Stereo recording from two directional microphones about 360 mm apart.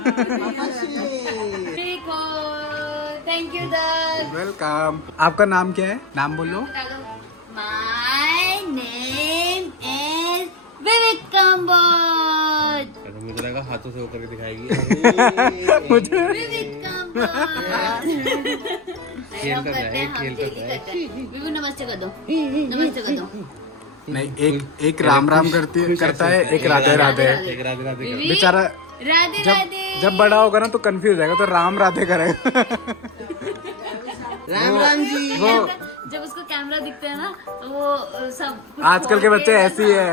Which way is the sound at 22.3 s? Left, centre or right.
Right.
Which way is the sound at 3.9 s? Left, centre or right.
Right.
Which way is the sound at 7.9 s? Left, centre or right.
Centre.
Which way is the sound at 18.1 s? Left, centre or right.
Right.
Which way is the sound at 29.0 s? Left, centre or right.
Right.